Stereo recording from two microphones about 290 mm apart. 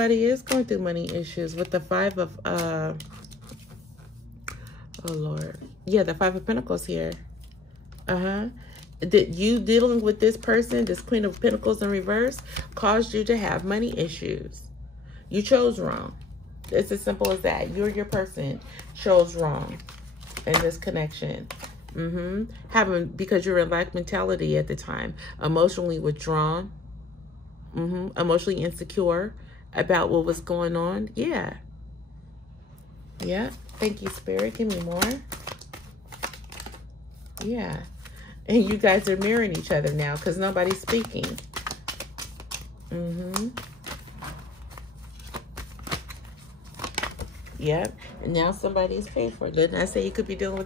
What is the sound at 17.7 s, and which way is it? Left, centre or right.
Speech, centre.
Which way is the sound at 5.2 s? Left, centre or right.
Right.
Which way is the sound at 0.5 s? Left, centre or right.
Centre.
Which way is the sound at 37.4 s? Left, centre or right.
Centre.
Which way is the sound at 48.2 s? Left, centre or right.
Centre.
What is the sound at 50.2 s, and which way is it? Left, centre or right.
Speech, centre.